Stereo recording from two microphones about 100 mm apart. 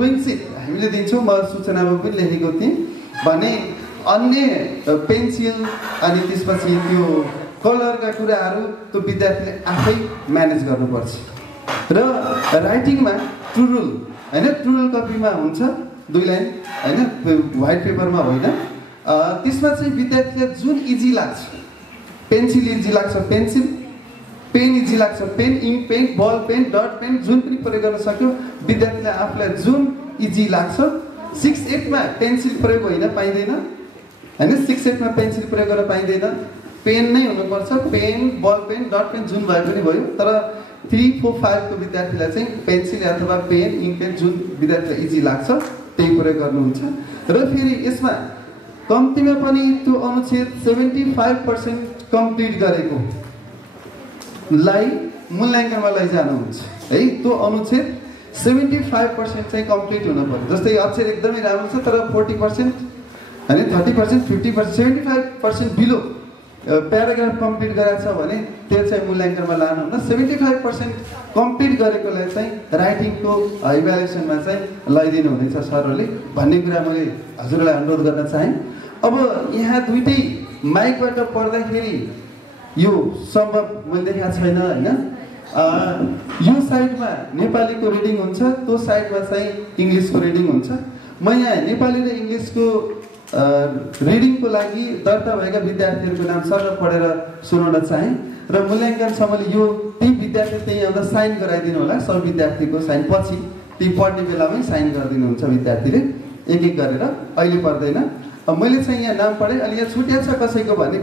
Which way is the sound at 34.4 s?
45° left (ahead or behind).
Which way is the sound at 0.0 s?
45° left (ahead or behind).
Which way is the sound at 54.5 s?
45° left (ahead or behind).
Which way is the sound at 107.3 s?
45° left (ahead or behind).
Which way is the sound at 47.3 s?
45° left (ahead or behind).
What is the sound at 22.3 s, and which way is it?
Speech, 45° left (ahead or behind).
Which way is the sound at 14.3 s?
40° left (ahead or behind).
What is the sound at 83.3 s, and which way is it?
A man's voice, 45° left (ahead or behind).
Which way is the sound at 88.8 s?
45° left (ahead or behind).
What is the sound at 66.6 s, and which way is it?
A man's voice, 45° left (ahead or behind).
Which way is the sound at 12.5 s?
45° left (ahead or behind).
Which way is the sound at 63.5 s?
45° left (ahead or behind).